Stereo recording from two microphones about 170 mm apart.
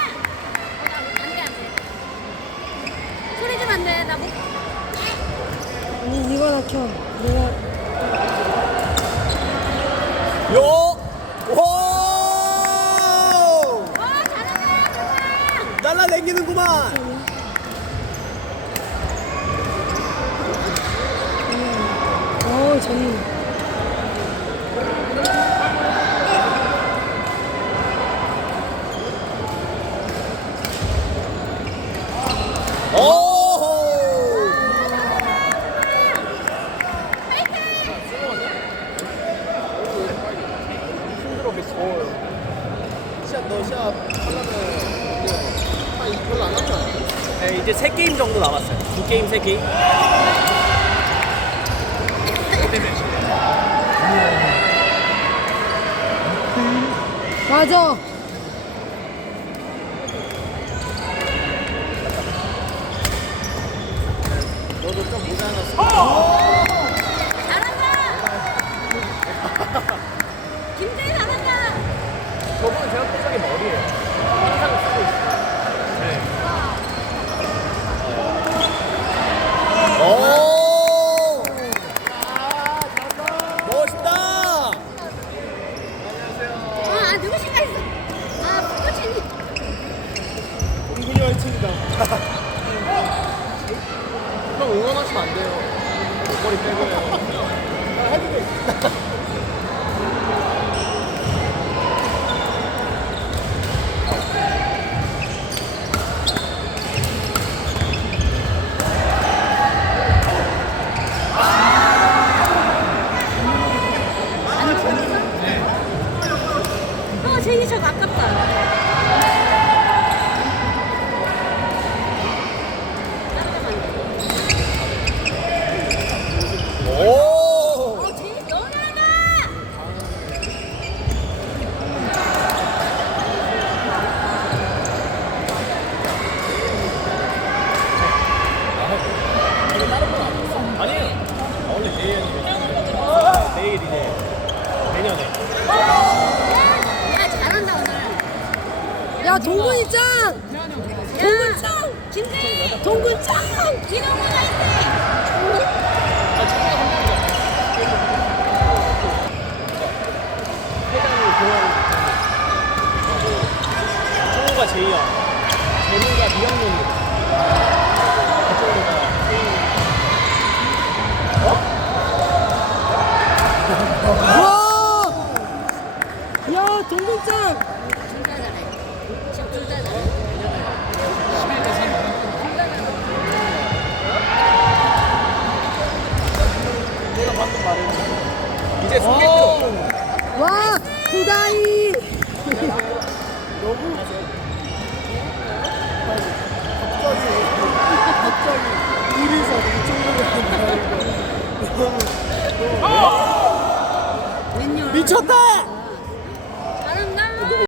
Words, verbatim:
소리 좀 안 내. 나 못. 아니 이거나 켜. 내가. 요. 오. 와 잘한다. 날라다니는구만. 어 재밌네. 시합 너 시합 하려면 한 별로 안 남잖아. 네, 이제 세 게임 정도 남았어요. 두 게임, 세 게임. 맞아. 너도 좀 모자랐어. 김재희 잘한다. 저분은 제가 표정이 머리예요. 항상 쓰고 있어요. 네. 오! 아, 멋있다. 안녕하세요. 아, 누구신가 했어. 아, 코치님. 은근히 화이팅이다. 형 응원하시면 안 돼요. 목걸이 빼고요. 아, 해도 돼. 제니처가 아깝다. 오! 어, 제니 너무 잘한다. 다른 건 안 했어? 아니에요. 원래 내일이네. 내일이네. 내년에. 야 동근이 짱! 동근 짱! 김재희! 동근 짱! 진홍군 화이팅! 아 정말 한 명이다. 종호가 제이야. 제이가 이 학년이야. 그쪽으로가 제이. 어? 와! 야 동근 짱! 내가 방금 말했지. 이제 소개팅. 와, 구다이. 너무 갑자기 갑자기 둘이서 이쪽으로 간다. 미쳤다.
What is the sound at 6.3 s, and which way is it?
Basketball bounce, 40° left (ahead or behind).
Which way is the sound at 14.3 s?
70° left (ahead or behind).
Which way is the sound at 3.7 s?
85° left.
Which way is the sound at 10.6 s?
35° right (ahead or behind).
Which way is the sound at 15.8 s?
40° right (ahead or behind).